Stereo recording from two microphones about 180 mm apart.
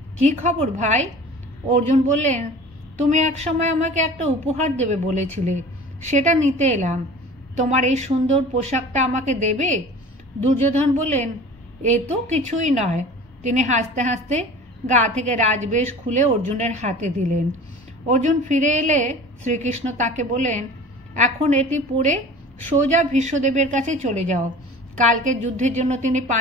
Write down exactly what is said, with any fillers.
কি খবর ভাই? অর্জুন বললেন, তুমি এক সময় আমাকে একটা উপহার দেবে বলেছিলে, সেটা নিতে এলাম। তোমার এই সুন্দর পোশাকটা আমাকে দেবে? দুর্যোধন বললেন, এ তো কিছুই নয়। তিনি হাসতে হাসতে গা থেকে রাজবেশ খুলে অর্জুনের হাতে দিলেন। অর্জুন ফিরে এলে শ্রীকৃষ্ণ তাকে বললেন, এখন এটি পরে সোজা ভীষ্মদেবের কাছে চলে যাও। কালকে যুদ্ধের জন্য তিনি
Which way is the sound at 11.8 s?
40° right (ahead or behind).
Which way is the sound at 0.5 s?
40° right (ahead or behind).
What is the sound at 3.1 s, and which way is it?
A woman's voice, 40° right (ahead or behind).